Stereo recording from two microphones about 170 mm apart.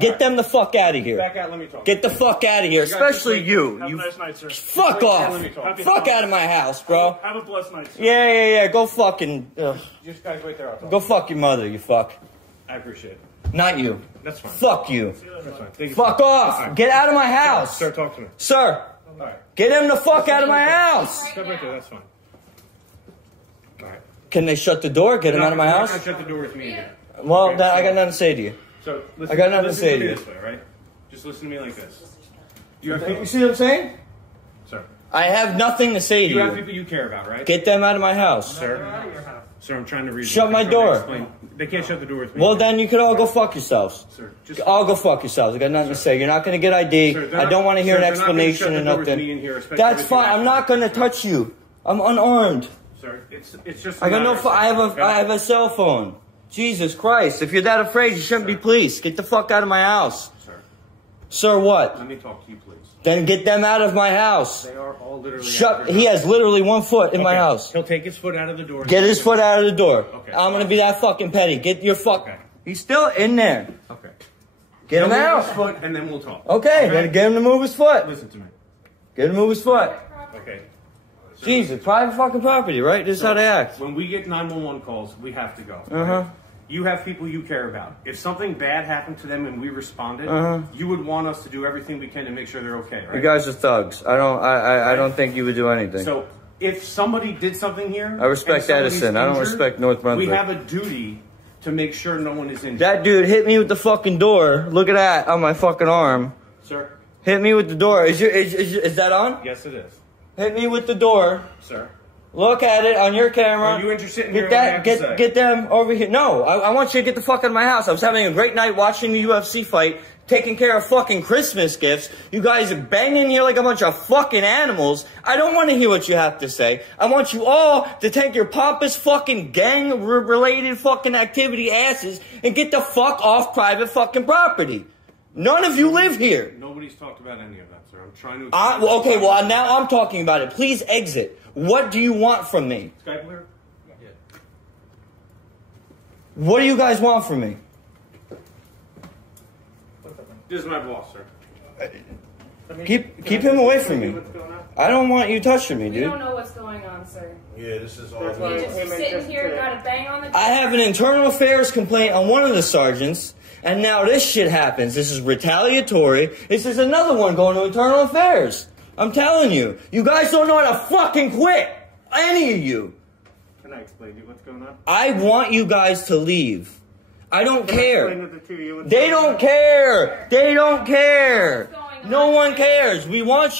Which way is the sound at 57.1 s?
15° right (ahead or behind).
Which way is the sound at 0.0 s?
45° left (ahead or behind).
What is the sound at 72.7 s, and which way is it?
A man's voice, centre (ahead or behind).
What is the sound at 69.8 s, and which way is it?
A man's voice, 40° left (ahead or behind).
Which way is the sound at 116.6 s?
25° left (ahead or behind).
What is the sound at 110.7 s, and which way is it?
A man's voice, 30° left (ahead or behind).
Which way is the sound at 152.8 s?
60° left (ahead or behind).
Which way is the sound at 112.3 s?
40° left (ahead or behind).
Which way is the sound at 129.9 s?
15° left (ahead or behind).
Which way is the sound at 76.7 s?
Centre (ahead or behind).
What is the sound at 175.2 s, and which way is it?
A man's voice, 45° left (ahead or behind).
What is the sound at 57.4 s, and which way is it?
A man's voice, centre (ahead or behind).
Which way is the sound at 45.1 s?
40° left (ahead or behind).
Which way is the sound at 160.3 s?
35° left (ahead or behind).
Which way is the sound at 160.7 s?
50° left (ahead or behind).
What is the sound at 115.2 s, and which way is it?
Speech, 30° left (ahead or behind).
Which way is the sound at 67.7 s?
50° left (ahead or behind).